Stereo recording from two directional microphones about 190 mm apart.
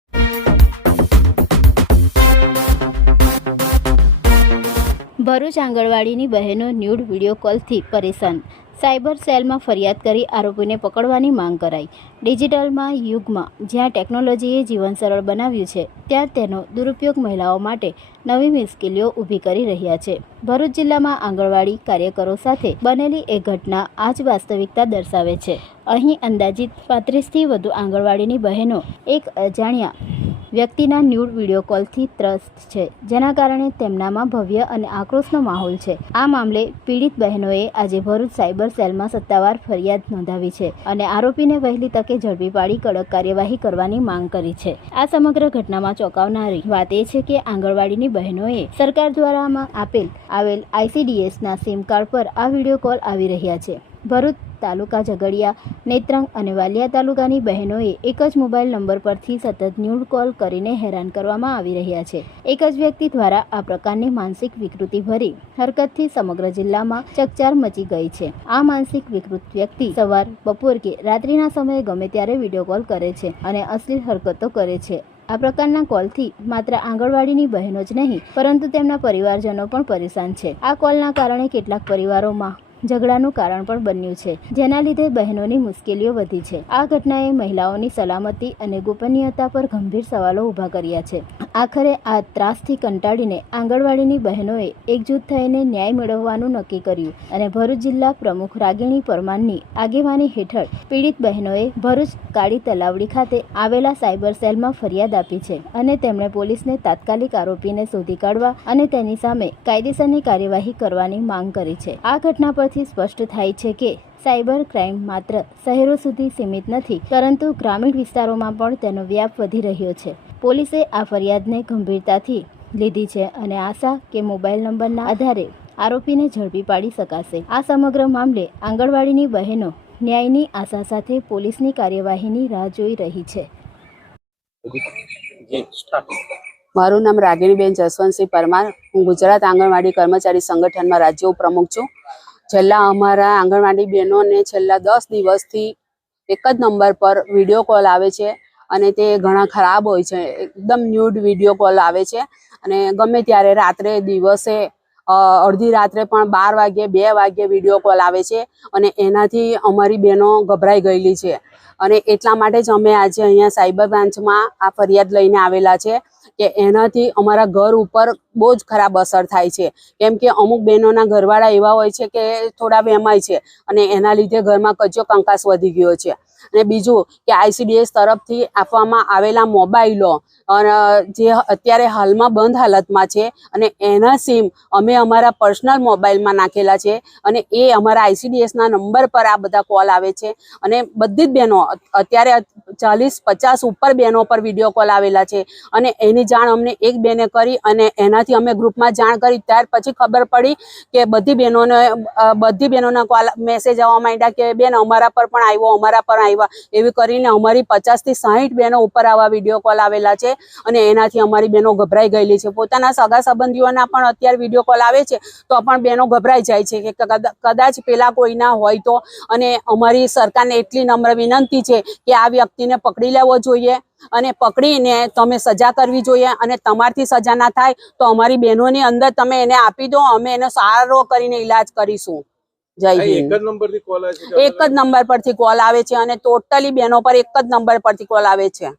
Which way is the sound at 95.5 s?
20° left (ahead or behind).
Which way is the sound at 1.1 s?
Centre (ahead or behind).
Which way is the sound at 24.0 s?
20° left (ahead or behind).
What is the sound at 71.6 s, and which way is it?
A woman's voice, 20° left (ahead or behind).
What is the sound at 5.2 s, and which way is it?
A woman's voice, 35° left (ahead or behind).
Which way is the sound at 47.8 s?
25° left (ahead or behind).